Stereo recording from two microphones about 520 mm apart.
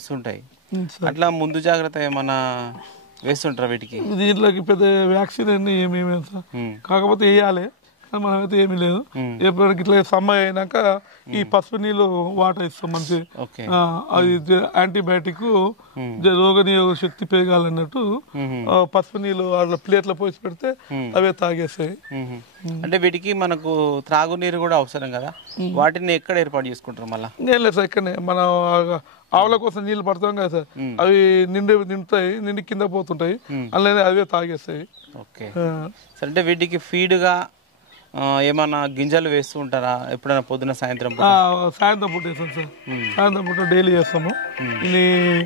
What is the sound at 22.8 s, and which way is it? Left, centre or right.
Speech, right.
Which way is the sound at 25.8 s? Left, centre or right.
Right.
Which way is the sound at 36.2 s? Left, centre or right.
Right.